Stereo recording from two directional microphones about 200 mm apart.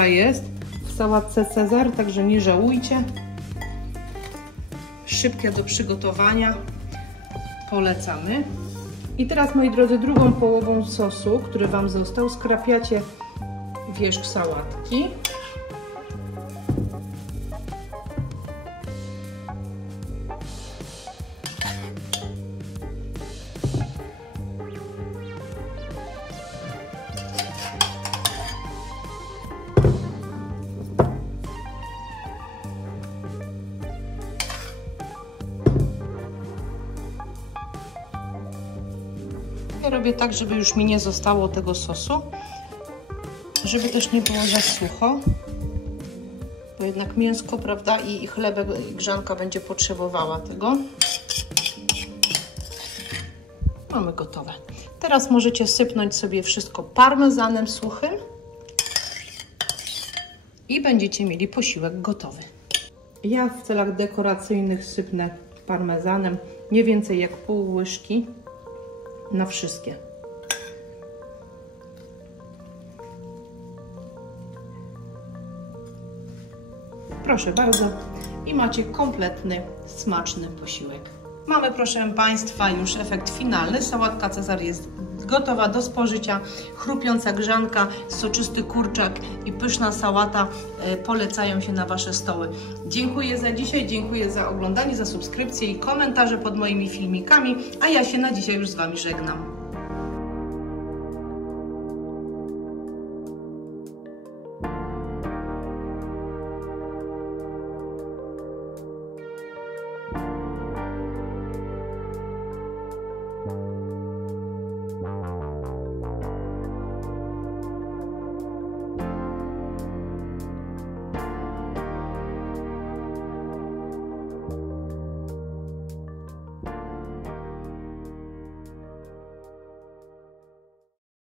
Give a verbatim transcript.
Jest w sałatce Cezar, także nie żałujcie. Szybkie do przygotowania. Polecamy. I teraz, moi drodzy, drugą połową sosu, który Wam został, skrapiacie wierzch sałatki. Ja robię tak, żeby już mi nie zostało tego sosu, żeby też nie było za sucho, bo jednak mięsko, prawda, i chlebek, i grzanka będzie potrzebowała tego. Mamy gotowe. Teraz możecie sypnąć sobie wszystko parmezanem suchym i będziecie mieli posiłek gotowy. Ja w celach dekoracyjnych sypnę parmezanem nie więcej jak pół łyżki na wszystkie. Proszę bardzo. I macie kompletny, smaczny posiłek. Mamy, proszę Państwa, już efekt finalny. Sałatka Cezar jest gotowa do spożycia. Chrupiąca grzanka, soczysty kurczak i pyszna sałata polecają się na Wasze stoły. Dziękuję za dzisiaj, dziękuję za oglądanie, za subskrypcję i komentarze pod moimi filmikami, a ja się na dzisiaj już z Wami żegnam.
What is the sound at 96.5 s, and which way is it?
A woman's voice, 40° left (ahead or behind).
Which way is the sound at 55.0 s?
35° left (ahead or behind).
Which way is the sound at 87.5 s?
30° left (ahead or behind).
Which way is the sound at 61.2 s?
40° left (ahead or behind).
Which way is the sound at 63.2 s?
30° right (ahead or behind).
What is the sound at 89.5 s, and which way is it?
A woman's voice, 35° left (ahead or behind).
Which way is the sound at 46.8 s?
35° left (ahead or behind).